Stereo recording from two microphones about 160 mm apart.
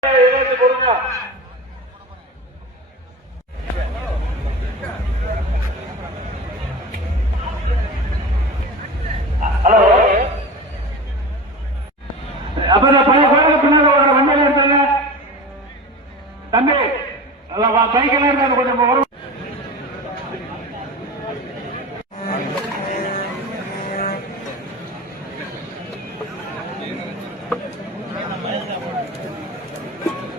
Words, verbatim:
Hello, அப்ப பின்னாடி வண்டியில இருக்காங்க தம்பி, பைக்கெல்லாம் இருக்காங்க கொஞ்சம் வரும்.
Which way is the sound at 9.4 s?
55° right (ahead or behind).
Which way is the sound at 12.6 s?
30° right (ahead or behind).